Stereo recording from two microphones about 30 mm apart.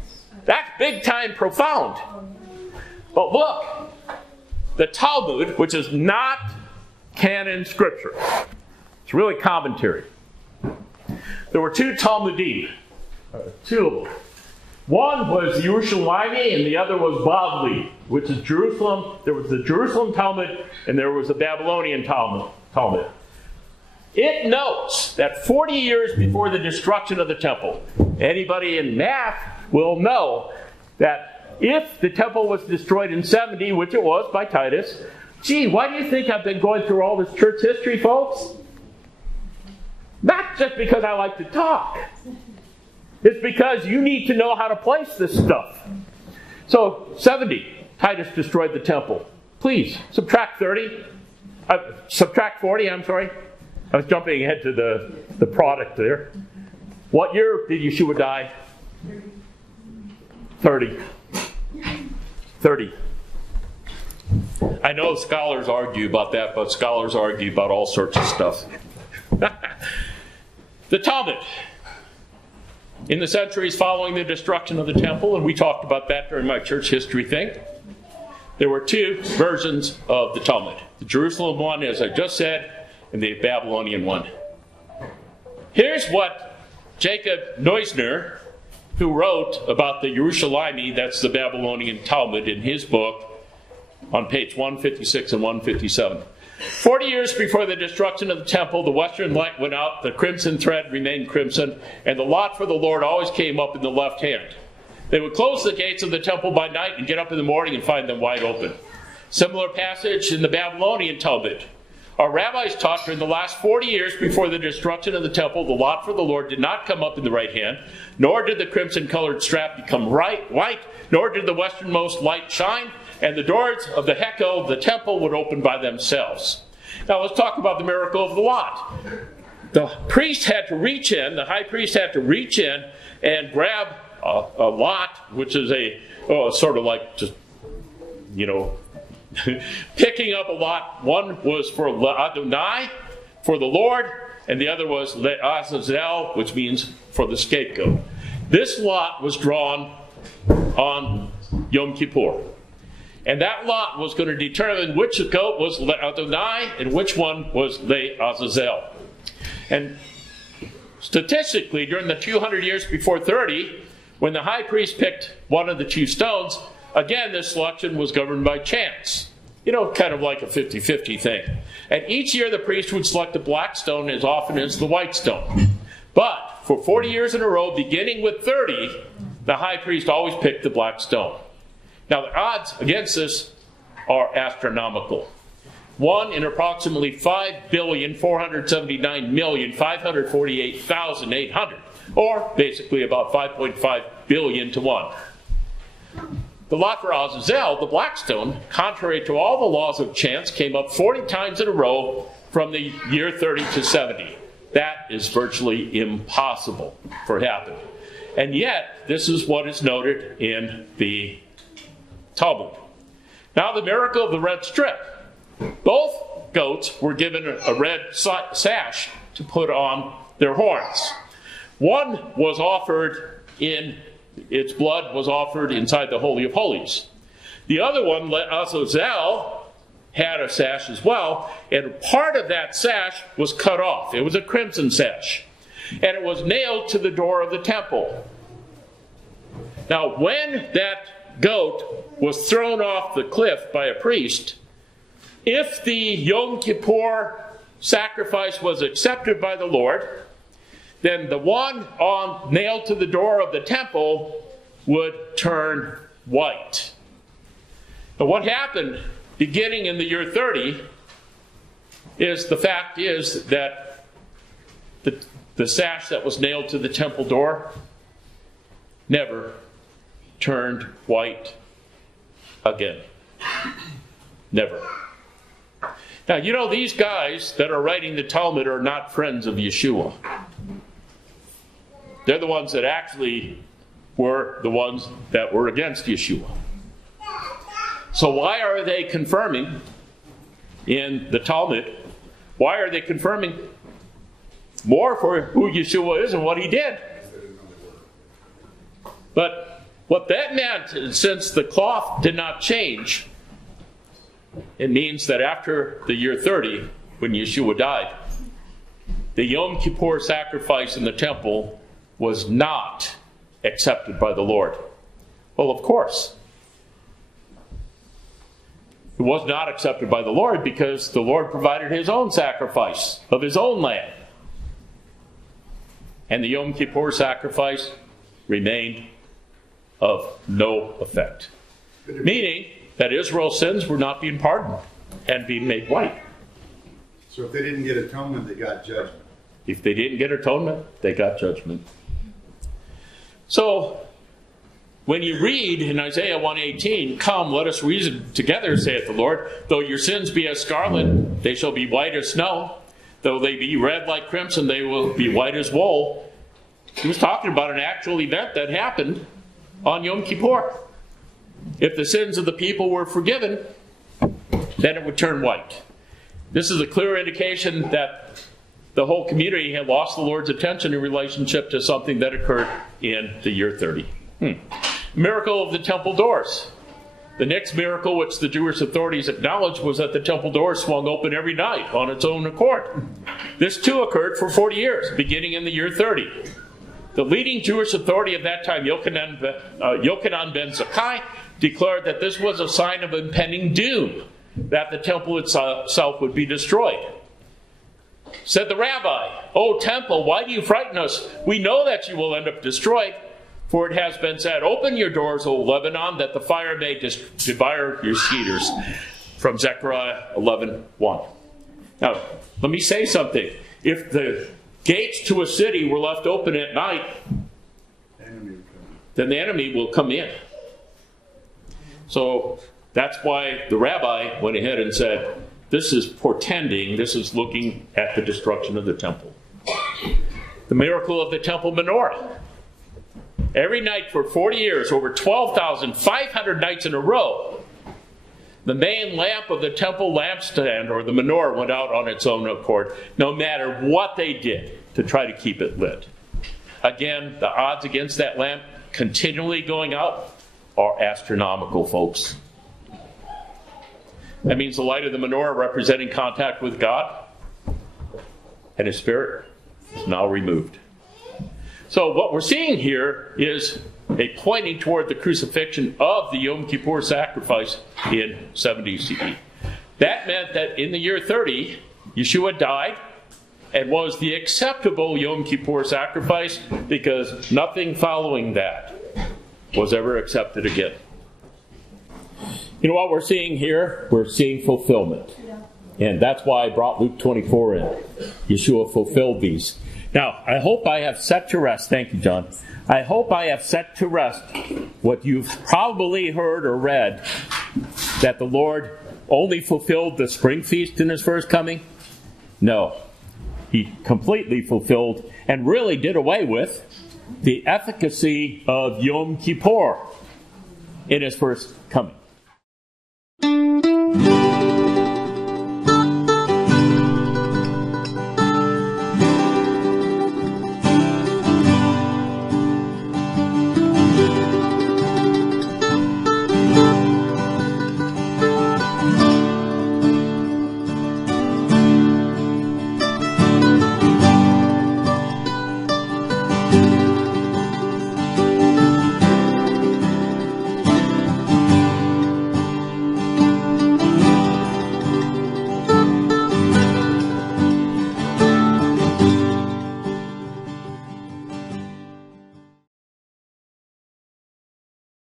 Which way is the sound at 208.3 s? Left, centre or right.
Centre.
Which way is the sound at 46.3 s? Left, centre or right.
Centre.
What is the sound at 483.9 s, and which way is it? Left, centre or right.
Speech, centre.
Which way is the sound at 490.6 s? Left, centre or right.
Centre.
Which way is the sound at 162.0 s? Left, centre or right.
Centre.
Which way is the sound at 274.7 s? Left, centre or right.
Centre.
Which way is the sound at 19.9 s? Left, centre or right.
Centre.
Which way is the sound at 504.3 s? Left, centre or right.
Centre.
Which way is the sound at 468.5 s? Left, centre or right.
Right.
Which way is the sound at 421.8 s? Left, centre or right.
Centre.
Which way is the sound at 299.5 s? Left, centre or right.
Centre.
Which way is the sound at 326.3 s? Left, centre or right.
Right.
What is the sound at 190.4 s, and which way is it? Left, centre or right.
A man's voice, centre.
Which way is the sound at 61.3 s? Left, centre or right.
Right.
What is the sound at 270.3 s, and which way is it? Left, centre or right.
A man's voice, centre.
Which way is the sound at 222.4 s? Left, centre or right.
Centre.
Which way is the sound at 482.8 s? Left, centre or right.
Centre.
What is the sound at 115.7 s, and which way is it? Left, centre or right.
A man's voice, centre.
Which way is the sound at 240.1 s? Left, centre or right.
Centre.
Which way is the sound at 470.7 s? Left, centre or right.
Centre.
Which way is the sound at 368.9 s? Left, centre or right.
Centre.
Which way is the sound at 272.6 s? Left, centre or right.
Centre.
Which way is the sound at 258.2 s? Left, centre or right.
Centre.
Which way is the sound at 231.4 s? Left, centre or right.
Centre.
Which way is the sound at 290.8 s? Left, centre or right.
Right.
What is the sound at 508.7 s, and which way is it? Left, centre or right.
A man's voice, left.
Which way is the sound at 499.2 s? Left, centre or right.
Centre.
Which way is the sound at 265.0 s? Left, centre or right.
Centre.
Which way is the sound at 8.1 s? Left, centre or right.
Right.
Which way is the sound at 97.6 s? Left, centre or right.
Centre.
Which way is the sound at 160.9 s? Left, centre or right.
Right.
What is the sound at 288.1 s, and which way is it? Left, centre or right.
A man's voice, centre.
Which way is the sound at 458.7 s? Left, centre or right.
Right.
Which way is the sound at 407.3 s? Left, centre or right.
Centre.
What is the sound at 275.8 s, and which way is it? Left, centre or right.
Speech, right.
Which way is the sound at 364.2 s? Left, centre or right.
Centre.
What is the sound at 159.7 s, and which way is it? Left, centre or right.
A man's voice, centre.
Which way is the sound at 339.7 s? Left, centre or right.
Centre.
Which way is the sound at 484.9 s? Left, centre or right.
Centre.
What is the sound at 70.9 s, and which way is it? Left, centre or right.
Speech, centre.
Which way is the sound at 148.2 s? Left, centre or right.
Centre.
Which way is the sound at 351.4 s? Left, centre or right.
Centre.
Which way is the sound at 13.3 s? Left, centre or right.
Centre.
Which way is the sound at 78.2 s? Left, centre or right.
Centre.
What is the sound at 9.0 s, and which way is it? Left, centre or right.
A man's voice, centre.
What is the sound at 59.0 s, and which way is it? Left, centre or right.
A man's voice, centre.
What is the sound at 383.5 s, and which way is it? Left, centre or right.
A man's voice, right.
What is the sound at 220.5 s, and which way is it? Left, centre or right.
A man's voice, centre.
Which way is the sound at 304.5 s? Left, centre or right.
Centre.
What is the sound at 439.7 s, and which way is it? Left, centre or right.
Speech, centre.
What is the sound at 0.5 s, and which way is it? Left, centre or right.
A man's voice, centre.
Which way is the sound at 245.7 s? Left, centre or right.
Centre.